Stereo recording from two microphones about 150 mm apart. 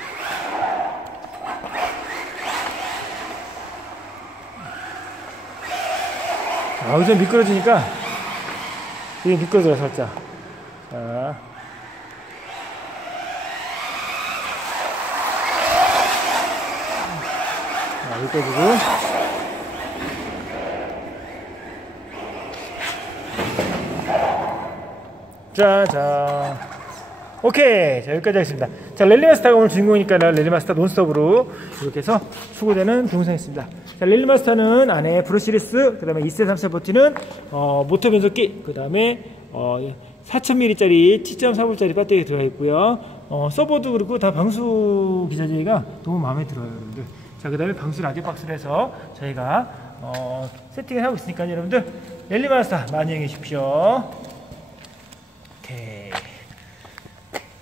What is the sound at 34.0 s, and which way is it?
A man's voice, 30° left (ahead or behind).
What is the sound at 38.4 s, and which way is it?
Speech, 40° left (ahead or behind).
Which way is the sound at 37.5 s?
45° left (ahead or behind).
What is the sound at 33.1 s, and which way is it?
Speech, 35° right (ahead or behind).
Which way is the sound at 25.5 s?
15° right (ahead or behind).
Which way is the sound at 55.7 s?
Centre (ahead or behind).